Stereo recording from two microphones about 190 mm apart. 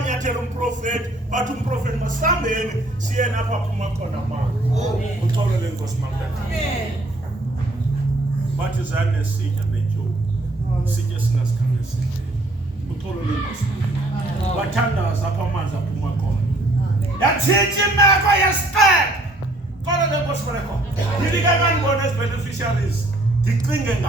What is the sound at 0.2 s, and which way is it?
A man's voice, 40° right (ahead or behind).